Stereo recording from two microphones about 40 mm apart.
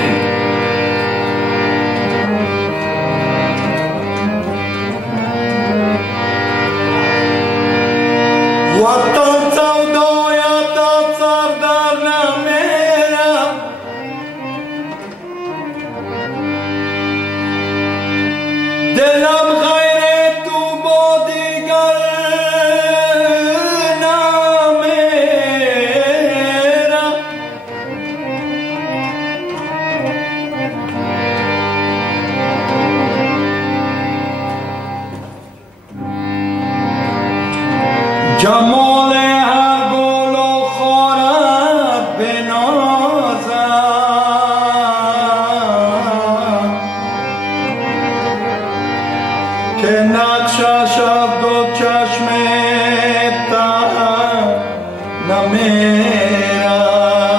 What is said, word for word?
جمال هر گل و خارت بنازد که نقشش از دو چشم تا نمیرد.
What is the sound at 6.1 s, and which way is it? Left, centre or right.
Music, right.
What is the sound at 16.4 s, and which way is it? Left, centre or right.
Music, centre.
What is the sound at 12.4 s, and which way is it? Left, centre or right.
Music, right.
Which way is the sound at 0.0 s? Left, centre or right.
Right.